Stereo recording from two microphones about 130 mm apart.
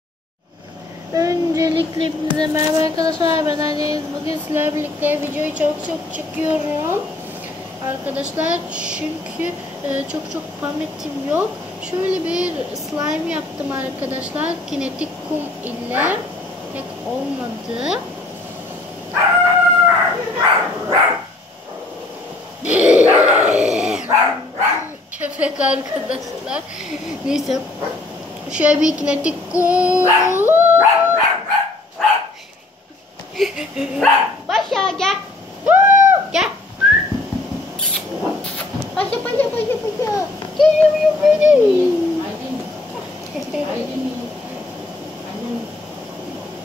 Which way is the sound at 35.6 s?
10° right (ahead or behind).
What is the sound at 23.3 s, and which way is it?
Dog, 10° right (ahead or behind).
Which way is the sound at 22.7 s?
10° right (ahead or behind).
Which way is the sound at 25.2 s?
10° right (ahead or behind).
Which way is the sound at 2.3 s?
25° right (ahead or behind).